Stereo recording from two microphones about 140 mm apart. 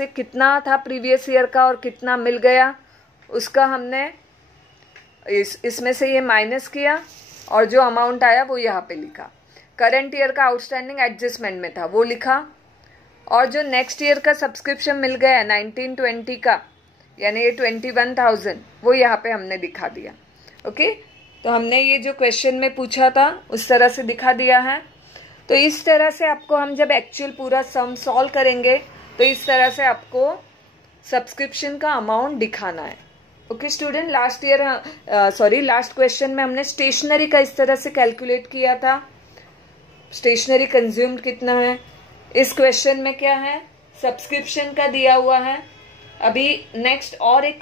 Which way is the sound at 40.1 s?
25° left (ahead or behind).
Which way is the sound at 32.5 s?
25° left (ahead or behind).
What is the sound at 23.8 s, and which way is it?
A woman's voice, 20° left (ahead or behind).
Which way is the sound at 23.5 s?
20° left (ahead or behind).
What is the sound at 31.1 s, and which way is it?
A woman's voice, 35° left (ahead or behind).